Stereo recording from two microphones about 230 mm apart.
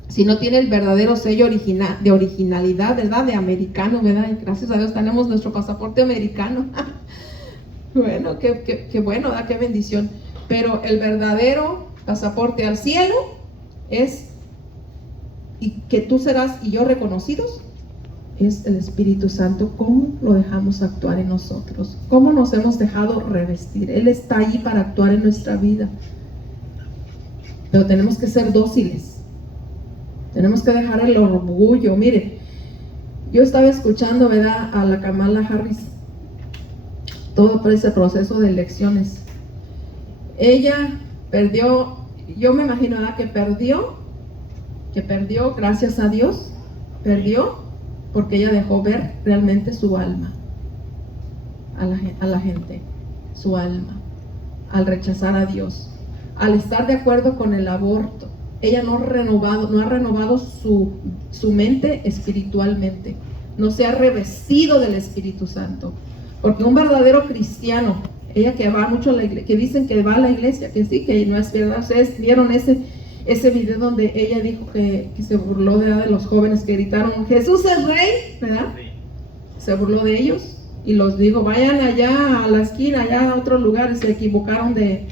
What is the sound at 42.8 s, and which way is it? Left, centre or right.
Speech, left.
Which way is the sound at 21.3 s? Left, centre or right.
Left.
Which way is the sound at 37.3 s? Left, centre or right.
Left.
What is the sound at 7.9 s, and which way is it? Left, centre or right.
Speech, left.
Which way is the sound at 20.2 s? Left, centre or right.
Left.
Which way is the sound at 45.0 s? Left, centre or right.
Left.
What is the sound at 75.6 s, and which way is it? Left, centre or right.
Speech, left.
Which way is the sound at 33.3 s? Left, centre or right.
Left.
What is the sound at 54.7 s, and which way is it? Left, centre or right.
Speech, left.